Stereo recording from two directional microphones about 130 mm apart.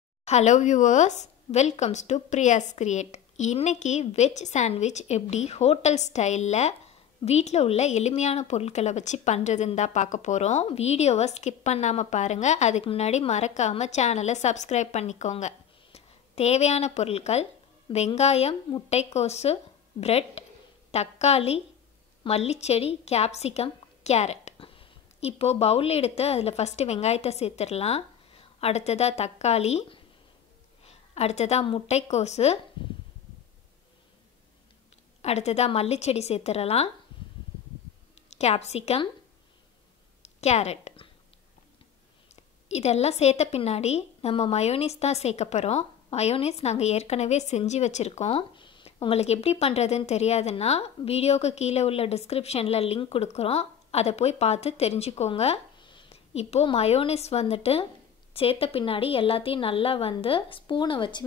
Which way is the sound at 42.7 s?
55° left (ahead or behind).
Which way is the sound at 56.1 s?
50° left (ahead or behind).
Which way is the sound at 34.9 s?
55° left (ahead or behind).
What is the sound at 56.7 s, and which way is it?
Speech, 50° left (ahead or behind).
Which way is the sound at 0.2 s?
60° left (ahead or behind).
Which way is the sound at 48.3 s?
45° left (ahead or behind).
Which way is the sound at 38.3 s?
60° left (ahead or behind).